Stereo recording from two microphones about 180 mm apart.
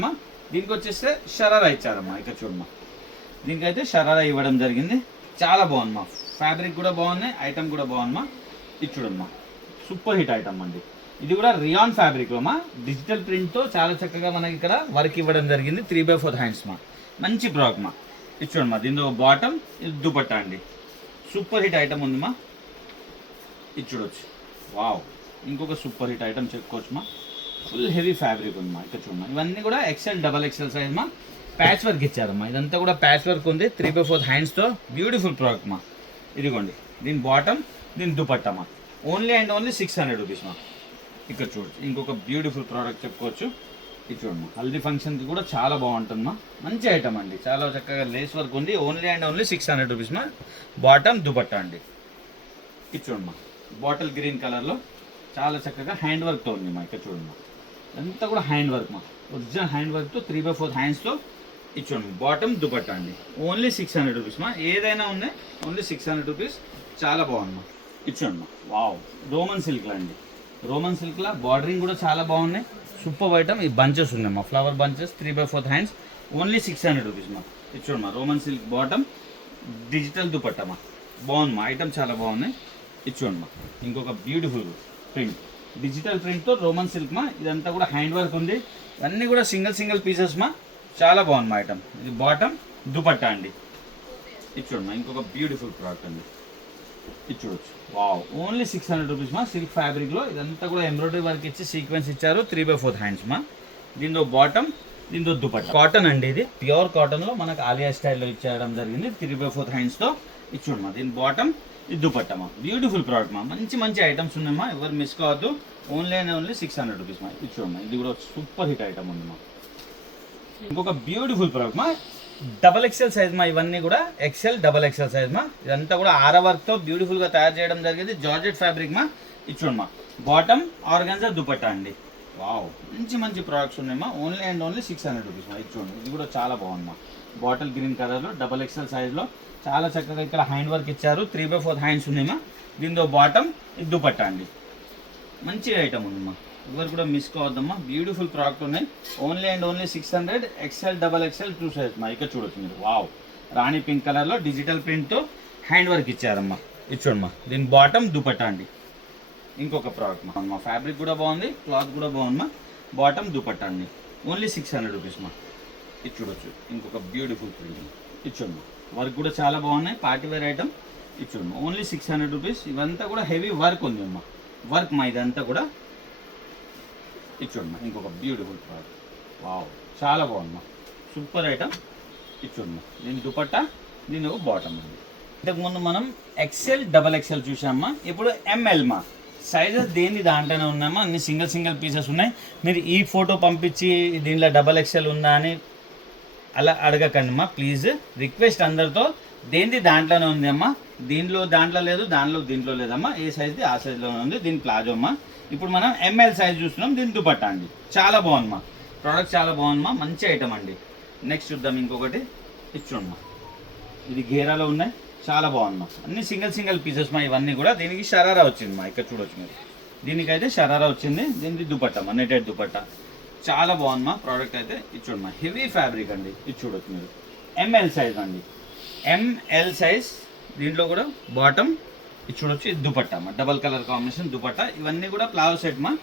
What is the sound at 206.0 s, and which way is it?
Speech, 45° right (ahead or behind).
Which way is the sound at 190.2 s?
40° right (ahead or behind).